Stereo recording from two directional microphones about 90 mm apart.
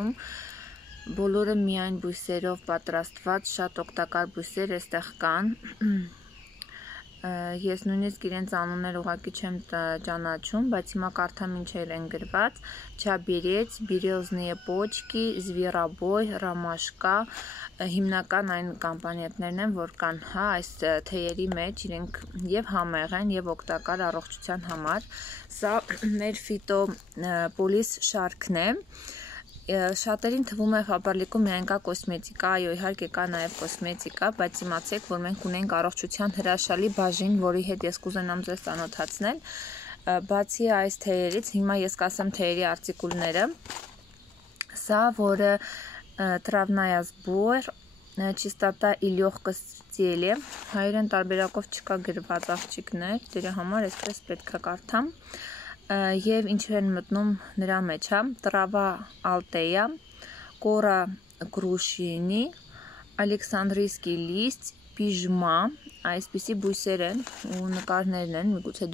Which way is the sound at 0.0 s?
35° right (ahead or behind).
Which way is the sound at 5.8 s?
45° right (ahead or behind).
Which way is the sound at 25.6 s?
15° right (ahead or behind).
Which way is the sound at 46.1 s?
30° right (ahead or behind).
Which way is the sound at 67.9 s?
45° right (ahead or behind).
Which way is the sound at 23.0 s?
35° right (ahead or behind).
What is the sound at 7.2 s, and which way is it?
A woman's voice, 30° right (ahead or behind).